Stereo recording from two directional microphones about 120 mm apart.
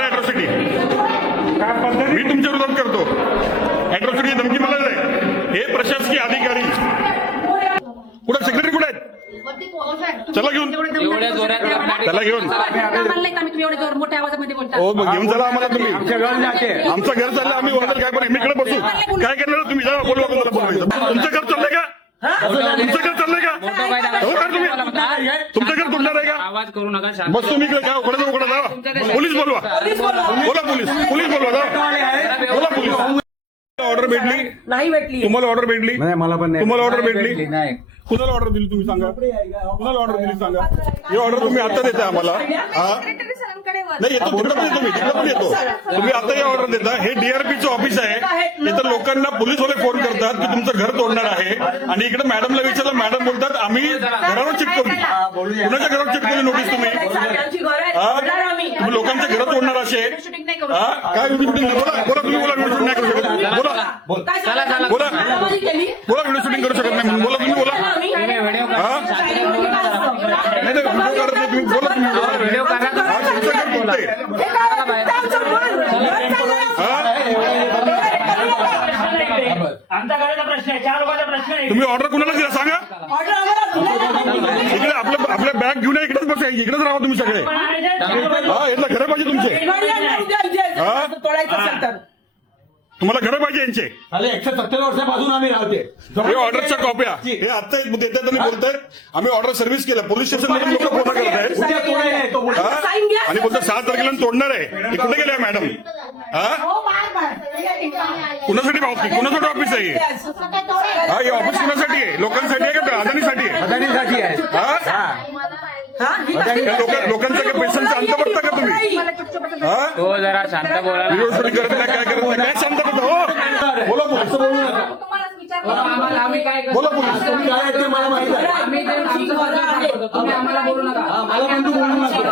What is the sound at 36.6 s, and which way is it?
A man's voice, 10° right (ahead or behind).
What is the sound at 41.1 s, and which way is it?
A man's voice, 20° right (ahead or behind).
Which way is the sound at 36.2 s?
30° right (ahead or behind).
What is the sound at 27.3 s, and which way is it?
A man's voice, 40° right (ahead or behind).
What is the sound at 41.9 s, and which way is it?
Speech, 15° left (ahead or behind).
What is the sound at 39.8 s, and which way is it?
A man's voice, 40° right (ahead or behind).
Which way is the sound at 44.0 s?
40° left (ahead or behind).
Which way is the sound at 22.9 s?
Centre (ahead or behind).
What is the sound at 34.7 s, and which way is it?
A man's voice, 15° right (ahead or behind).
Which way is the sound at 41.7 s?
Centre (ahead or behind).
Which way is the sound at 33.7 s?
35° right (ahead or behind).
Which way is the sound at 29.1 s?
5° right (ahead or behind).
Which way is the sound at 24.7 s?
35° right (ahead or behind).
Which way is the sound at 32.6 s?
5° right (ahead or behind).